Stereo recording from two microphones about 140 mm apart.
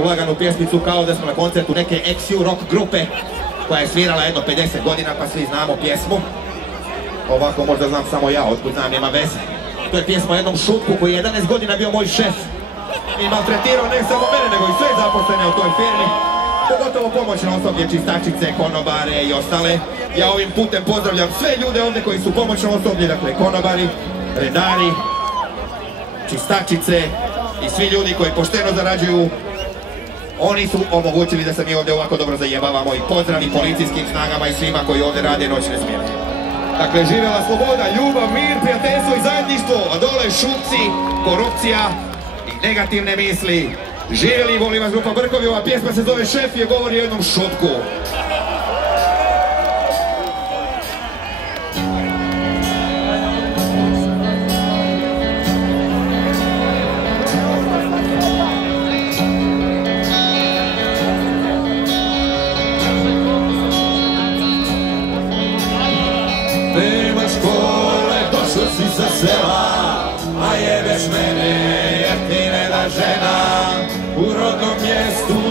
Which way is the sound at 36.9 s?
10° left (ahead or behind).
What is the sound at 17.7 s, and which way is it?
Speech, 10° right (ahead or behind).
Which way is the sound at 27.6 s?
15° right (ahead or behind).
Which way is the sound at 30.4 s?
15° right (ahead or behind).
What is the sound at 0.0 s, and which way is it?
Speech, 15° right (ahead or behind).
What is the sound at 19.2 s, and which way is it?
Speech, 10° right (ahead or behind).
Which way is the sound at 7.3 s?
20° right (ahead or behind).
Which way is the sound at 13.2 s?
15° right (ahead or behind).